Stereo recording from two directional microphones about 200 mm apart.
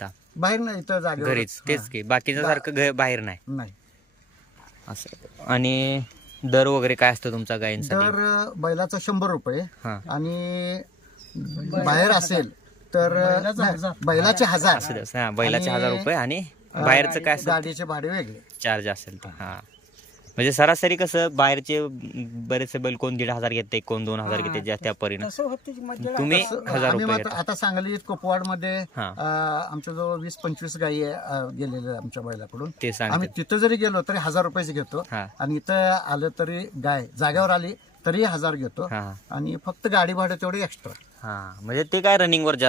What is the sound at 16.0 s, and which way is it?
Speech, 10° left (ahead or behind).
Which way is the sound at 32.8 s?
10° left (ahead or behind).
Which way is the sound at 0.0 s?
15° left (ahead or behind).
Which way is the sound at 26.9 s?
20° left (ahead or behind).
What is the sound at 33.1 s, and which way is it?
Speech, 20° left (ahead or behind).